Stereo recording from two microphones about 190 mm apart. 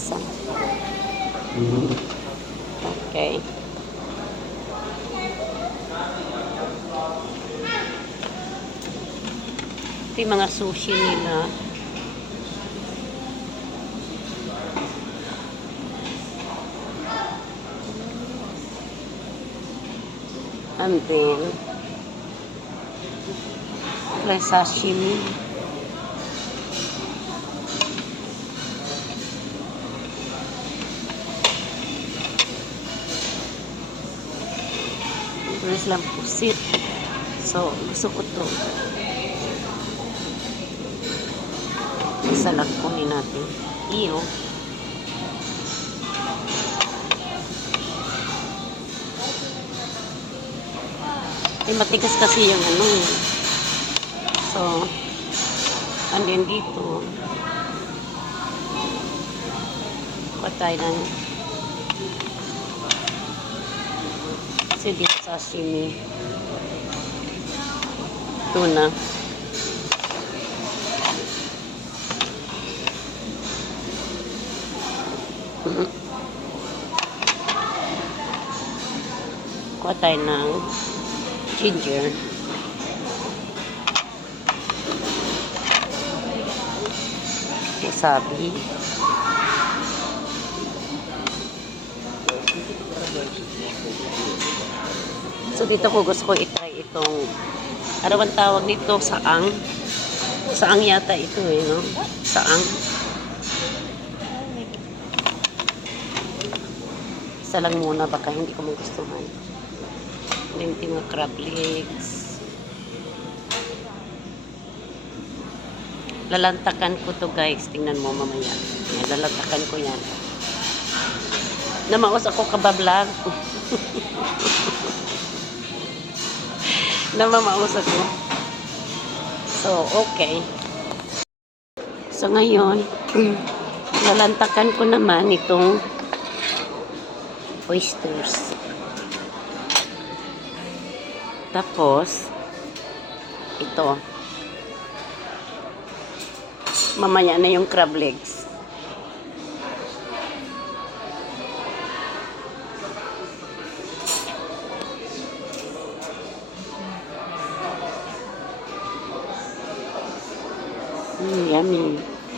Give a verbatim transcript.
Okay. Ito yung mga sushi nila. And then, fresh sashimi. Fresh lang pusit. So, gusto ko to. Isa lang kunin natin. Iyo. Eh, matigas kasi yung ano. So, and then dito, patay ng kasi dito sashimi. Tuna. Mm-hmm. Patay ng ginger. Wasabi. So dito ko gusto ko i-try itong ano bang tawag dito? Saang. Saang yata ito eh, no? Saang. Isa lang muna, baka hindi ko magustuhan. Ito yung mga crab legs. Lalantakan ko to guys. Tingnan mo mamaya. Yan, lalantakan ko yan. Namaos ako kabablog. Namamaos ako. So, okay. So, ngayon, lalantakan ko naman itong oysters. Tapos, ito. Mamaya na yung crab legs. Mm, yummy.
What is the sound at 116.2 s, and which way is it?
Speech, centre (ahead or behind).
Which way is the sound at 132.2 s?
20° left (ahead or behind).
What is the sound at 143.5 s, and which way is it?
Speech, 15° left (ahead or behind).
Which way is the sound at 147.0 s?
15° left (ahead or behind).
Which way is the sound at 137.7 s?
10° left (ahead or behind).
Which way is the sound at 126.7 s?
5° right (ahead or behind).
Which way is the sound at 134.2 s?
10° left (ahead or behind).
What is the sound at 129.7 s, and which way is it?
Speech, 5° right (ahead or behind).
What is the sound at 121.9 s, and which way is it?
Speech, 5° right (ahead or behind).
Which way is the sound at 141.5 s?
5° left (ahead or behind).